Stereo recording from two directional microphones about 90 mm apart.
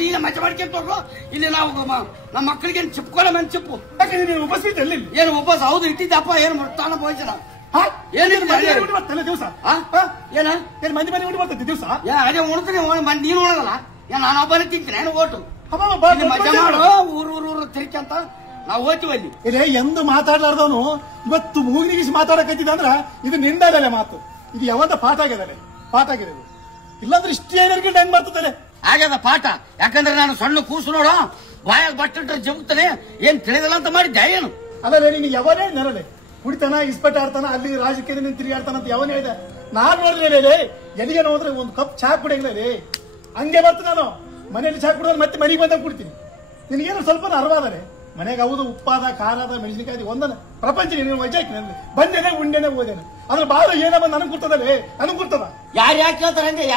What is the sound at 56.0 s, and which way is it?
Speech, 15° right (ahead or behind).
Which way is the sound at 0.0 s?
35° right (ahead or behind).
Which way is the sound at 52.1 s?
45° right (ahead or behind).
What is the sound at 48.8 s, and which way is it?
A man's voice, 45° right (ahead or behind).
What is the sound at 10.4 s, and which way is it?
A man's voice, 40° right (ahead or behind).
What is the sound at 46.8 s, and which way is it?
Speech, 40° right (ahead or behind).